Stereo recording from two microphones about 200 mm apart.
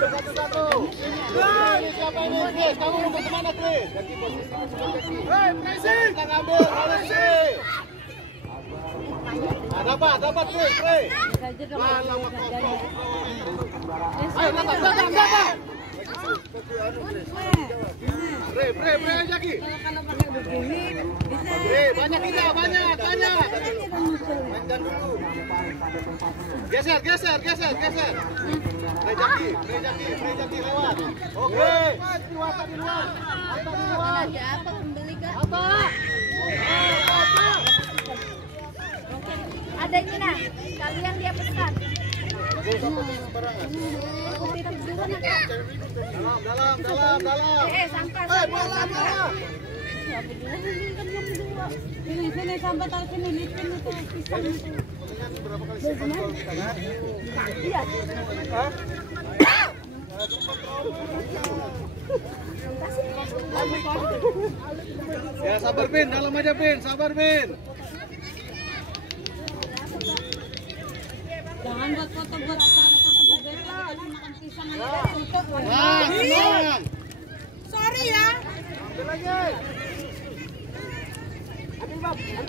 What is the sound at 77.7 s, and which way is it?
Vehicle, 50° left (ahead or behind).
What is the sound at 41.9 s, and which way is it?
Run, 45° left (ahead or behind).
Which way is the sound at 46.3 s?
55° right (ahead or behind).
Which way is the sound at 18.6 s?
50° right (ahead or behind).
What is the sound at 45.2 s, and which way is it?
Speech, 45° right (ahead or behind).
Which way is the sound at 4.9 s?
50° right (ahead or behind).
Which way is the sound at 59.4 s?
20° left (ahead or behind).